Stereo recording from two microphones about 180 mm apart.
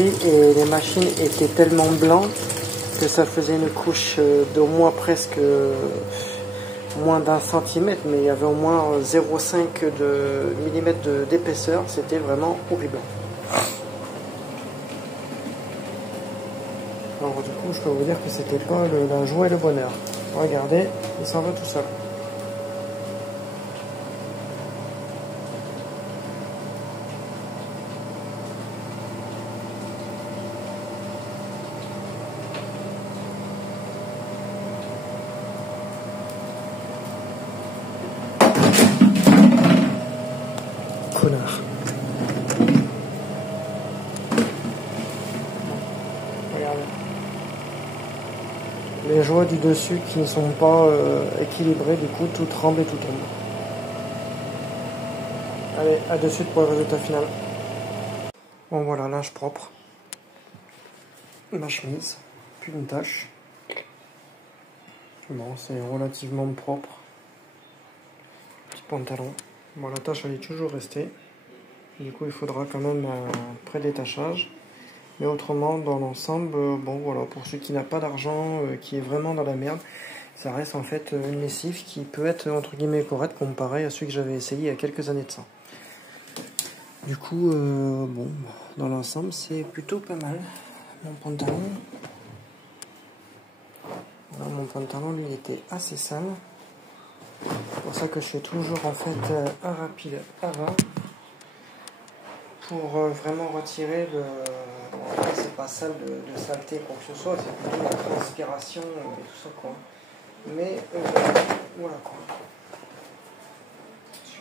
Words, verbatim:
Et les machines étaient tellement blancs que ça faisait une couche d'au moins presque moins d'un centimètre, mais il y avait au moins zéro virgule cinq millimètre d'épaisseur. C'était vraiment horrible. Alors du coup, je peux vous dire que c'était pas le, la joie et le bonheur. Regardez, il s'en va tout seul. Connard. Regardez. Les joies du dessus qui ne sont pas euh, équilibrées, du coup tout tremble et tout tombe. Allez, à de suite pour le résultat final. Bon voilà, linge propre. Ma chemise, plus une tache. Bon, c'est relativement propre. Petit pantalon. Bon, la tâche elle est toujours restée. Du coup, il faudra quand même un pré-détachage. Mais autrement, dans l'ensemble, bon voilà, pour ceux qui n'ont pas d'argent, euh, qui est vraiment dans la merde, ça reste en fait une lessive qui peut être entre guillemets correcte comparée à celui que j'avais essayé il y a quelques années de ça. Du coup, euh, bon, dans l'ensemble, c'est plutôt pas mal. Mon pantalon, voilà, mon pantalon lui était assez sale. C'est pour ça que je fais toujours en fait un rapide avant pour vraiment retirer le. C'est pas sale de, de saleté quoi que ce soit, c'est plutôt la transpiration et tout ça quoi. Mais euh, voilà quoi.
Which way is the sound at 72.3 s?
10° left (ahead or behind).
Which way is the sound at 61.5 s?
10° left (ahead or behind).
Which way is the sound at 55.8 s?
20° left (ahead or behind).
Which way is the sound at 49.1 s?
15° left (ahead or behind).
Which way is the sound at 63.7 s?
20° left (ahead or behind).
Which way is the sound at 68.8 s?
10° left (ahead or behind).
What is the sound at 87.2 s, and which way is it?
Speech, 25° left (ahead or behind).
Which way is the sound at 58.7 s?
Centre (ahead or behind).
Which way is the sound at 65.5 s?
15° left (ahead or behind).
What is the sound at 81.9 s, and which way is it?
Speech, centre (ahead or behind).